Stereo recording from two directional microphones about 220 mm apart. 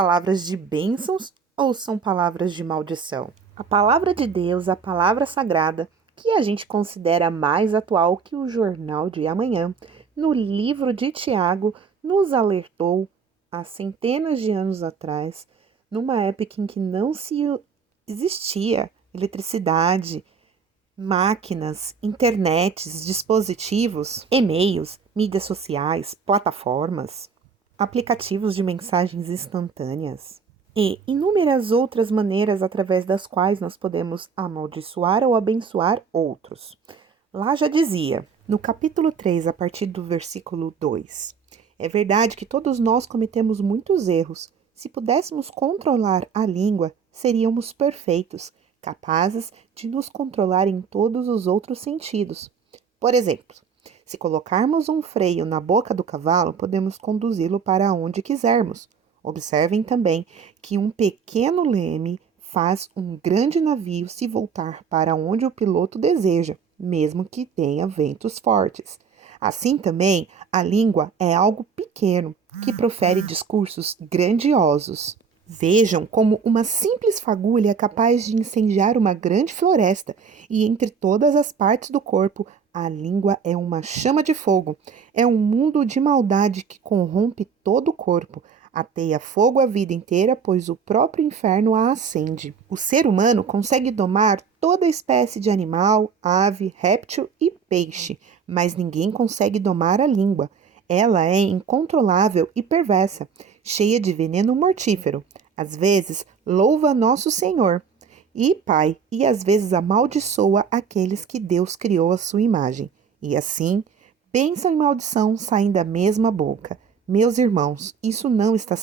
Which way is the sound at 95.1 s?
30° right (ahead or behind).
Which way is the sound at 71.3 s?
30° right (ahead or behind).